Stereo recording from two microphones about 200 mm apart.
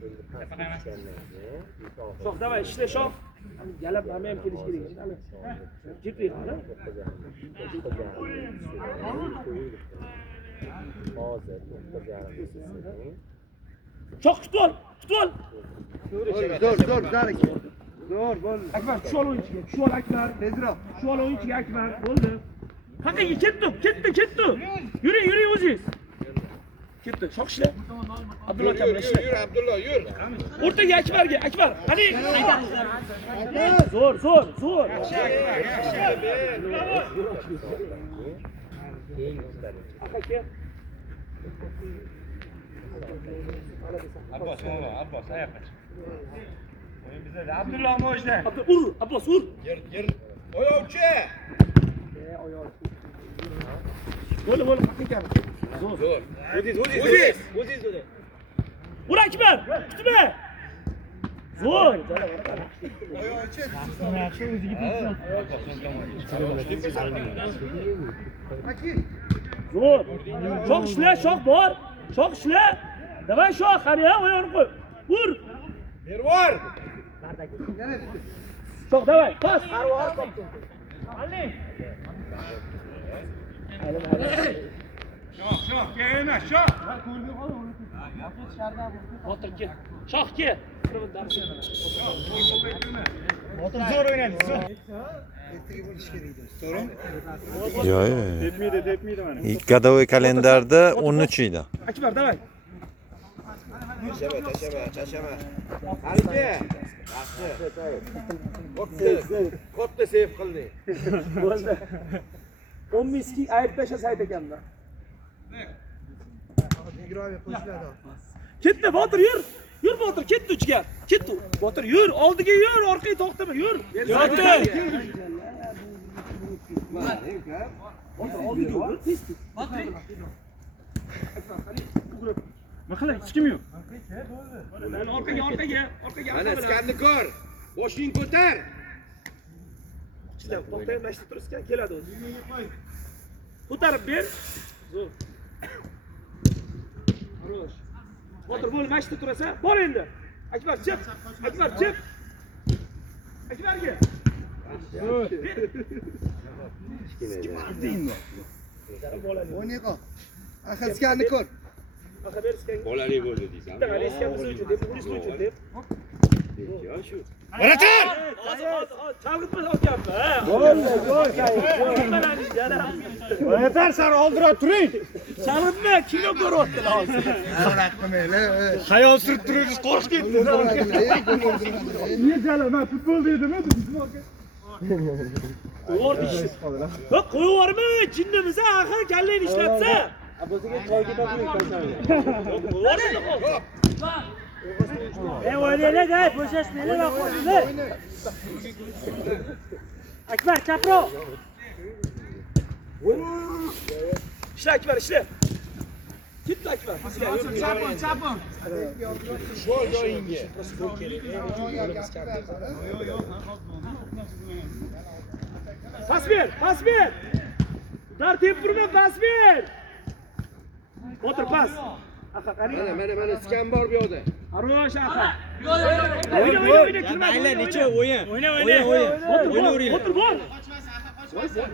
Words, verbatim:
Şok, davay, ishla Şok. Yalab hamma ham kelish kerak. Jiplik qilib. Hozir Şok tutib ol, tutib ol. Zo'r, zo'r, zarek. Zo'r, bo'ldi. Akbar, shu ol o'yinchiga, shu ol Akbar. Tezroq. Shu ol o'yinchiga Akbar, bo'ldi. Haqiqiy ketdi, ketdi, ketdi. Yuring, yuring o'zingiz. Ketdi, Şok ishla. Abdulla aka bilan ishla. Yur, Abdulla, yur. O'rtaga Akbarga, Akbar, qani. Zo'r, zo'r, zo'r. Aka. Abbos, Abbos, ayaqqa chiq. O'yin bizda Abdulla Mojda. Ur, Abbos, ur. Yer, yer. Oyovchi. E, oyovchi. Bo'l, bo'l, haqiqat. Zo'r. Zo'r. O'ziz, o'ziz. O'ziz, o'ziz o'zi. Ur Akbar, kutma. Zo'r. Oyovchi. Yaxshi o'ziga bitsin. Akil. Zo'r. Şok ishla, Şok bor. Şok ishla. Davay Şok, qani ha, oyog'ini qo'y. Ur. Mervor. Şok, davay, pas. Mervor qopdi. Ali. Şok, Şok, kelma, Şok. Ko'rdi qol, uni. Ota sharda. Ota kel. Şok kel. Ota zo'r o'ynadi, zo'r. Ertaga bo'lish kerak edi. So'rang. Yo'q, yo'q. Tepmaydi, tepmaydi mana. Ikkadovoy kalendarda o'n uch edi. Akbar, davay. Tashaba, tashaba, tashaba. Albi. Yaxshi. Katta, katta seyf qildi. Bo'ldi. o'n miski ayib tashasaydi ekanda. Igrovi qo'shiladi. Ketdi, Botir, yur. Yur Botir, ketdi uchga. Ketdi. Botir, yur, oldiga yur, orqaga to'xtama, yur. Botir. Botir, oldiga yur, tez. Botir. Nima qilay? Hech kim yo'q. Mana orqaga, orqaga, orqaga. Mana skanni ko'r. Boshing ko'tar. Ichida to'xtayib mashina turishgan keladi o'zi. Ko'tarib ber. Zo'r. Xo'sh. Botir, bo'l, mashina turasa, bor endi. Akbar, chiq. Akbar, chiq. Akbarga. Zo'r. O'ynay qol. Axir skanni ko'r. Bolali bo'ldi deysan. Bolali skanni uchun deb, polis uchun deb. Yo shu. Baratar! Chalg'itma otyapti, ha. Bo'ldi, zo'r. Baratar, sar oldira turing. Chalg'itma, kino ko'ryaptilar hozir. Harorat qilmaylar. Xayol surib turingiz, qo'rq ketdi. Niye jalaman, futbol deydimi? To'g'ri ish. Yo'q, qo'yib yuborma, jinnimiz axir kallangni ishlatsa. Abosiga choyga toping qolsangiz. Yo'q, E o'ynaylar, hay, bo'shashmaylar va qo'yinglar. Akbar, chapro. Ishla Akbar, ishla. Ketdi Akbar. Chapon, chapon. Sho'l joyingga. Pas ber, pas ber. Dar tepurma, pas ber. Botir pas. Aqa qani. Mana, mana, mana skan bor bu yerda. Arosh aqa. O'yna, o'yna, o'yna, kirma. Mayli, necha o'yin. O'yna, o'yna, o'yin. O'yna, o'yin. Botir bor.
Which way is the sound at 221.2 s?
85° left.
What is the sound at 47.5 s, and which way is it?
A man's voice, 75° left (ahead or behind).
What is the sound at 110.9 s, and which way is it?
Speech, 40° right (ahead or behind).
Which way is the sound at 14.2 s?
40° left (ahead or behind).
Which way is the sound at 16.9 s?
90° left.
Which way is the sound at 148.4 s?
70° left (ahead or behind).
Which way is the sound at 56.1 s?
85° left.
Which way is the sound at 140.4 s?
75° left (ahead or behind).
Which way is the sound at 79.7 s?
25° left (ahead or behind).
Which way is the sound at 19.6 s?
50° left (ahead or behind).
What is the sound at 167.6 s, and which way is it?
Speech, 50° left (ahead or behind).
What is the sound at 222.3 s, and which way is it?
A man's voice, 60° left (ahead or behind).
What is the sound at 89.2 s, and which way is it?
A man's voice, 50° left (ahead or behind).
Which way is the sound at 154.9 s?
35° left (ahead or behind).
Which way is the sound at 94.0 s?
60° left (ahead or behind).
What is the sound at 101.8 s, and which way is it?
Speech, 80° left.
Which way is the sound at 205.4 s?
30° left (ahead or behind).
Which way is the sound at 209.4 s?
45° left (ahead or behind).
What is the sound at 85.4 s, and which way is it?
Speech, 90° left.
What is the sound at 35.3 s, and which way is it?
Speech, 45° left (ahead or behind).